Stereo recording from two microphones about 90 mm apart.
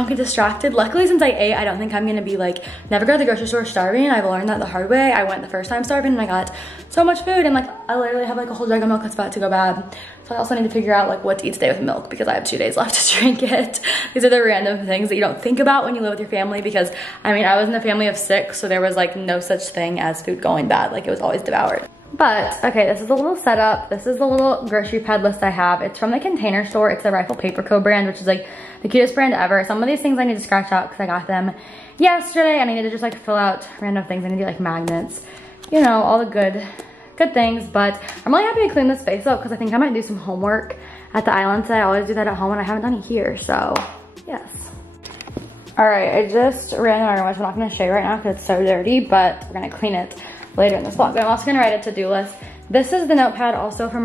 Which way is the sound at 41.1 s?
15° left (ahead or behind).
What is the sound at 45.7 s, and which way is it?
A woman's voice, 20° left (ahead or behind).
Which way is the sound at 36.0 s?
20° left (ahead or behind).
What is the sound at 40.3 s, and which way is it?
Speech, centre (ahead or behind).